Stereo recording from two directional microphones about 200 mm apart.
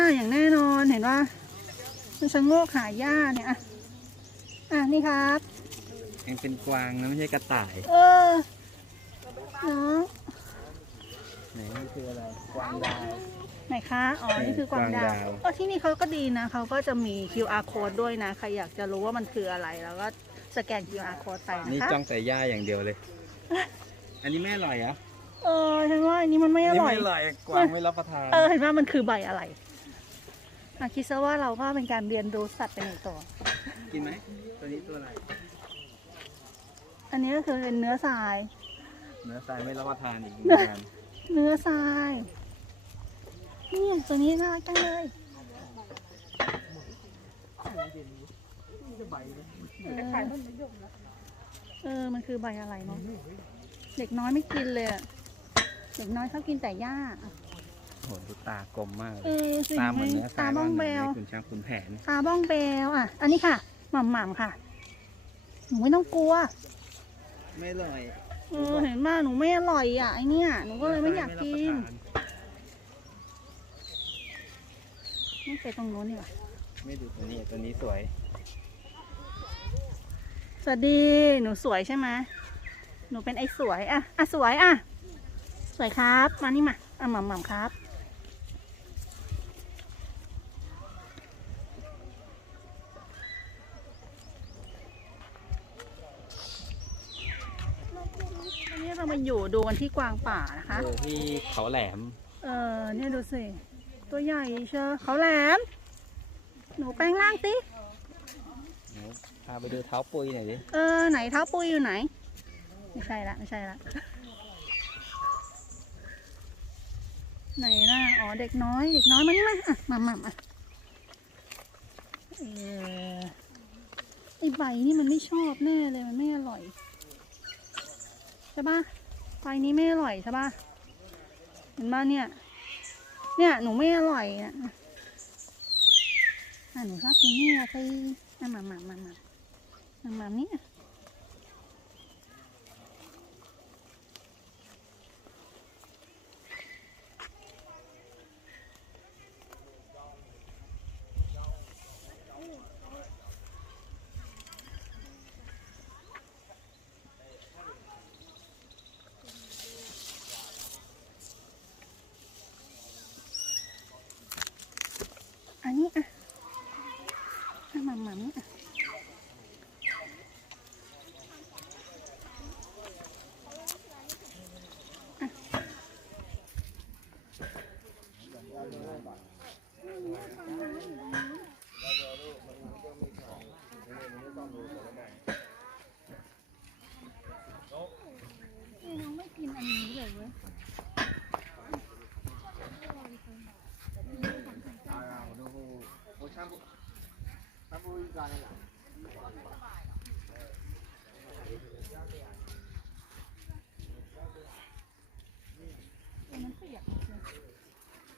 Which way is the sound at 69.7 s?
25° left (ahead or behind).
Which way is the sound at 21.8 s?
35° right (ahead or behind).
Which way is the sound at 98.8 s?
5° right (ahead or behind).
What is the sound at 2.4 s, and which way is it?
Speech, 10° left (ahead or behind).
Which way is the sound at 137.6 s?
20° left (ahead or behind).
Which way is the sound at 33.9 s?
55° right (ahead or behind).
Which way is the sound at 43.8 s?
25° right (ahead or behind).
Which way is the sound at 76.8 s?
50° left (ahead or behind).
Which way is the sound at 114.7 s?
15° left (ahead or behind).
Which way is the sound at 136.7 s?
15° left (ahead or behind).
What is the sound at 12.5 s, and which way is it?
Speech, 15° left (ahead or behind).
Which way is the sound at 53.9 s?
10° left (ahead or behind).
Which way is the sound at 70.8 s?
5° right (ahead or behind).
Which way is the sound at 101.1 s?
25° left (ahead or behind).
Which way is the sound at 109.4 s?
25° left (ahead or behind).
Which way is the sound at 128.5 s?
25° left (ahead or behind).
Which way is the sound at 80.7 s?
20° left (ahead or behind).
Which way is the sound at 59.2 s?
30° right (ahead or behind).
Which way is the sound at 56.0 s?
15° right (ahead or behind).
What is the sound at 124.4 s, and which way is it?
Speech, 20° left (ahead or behind).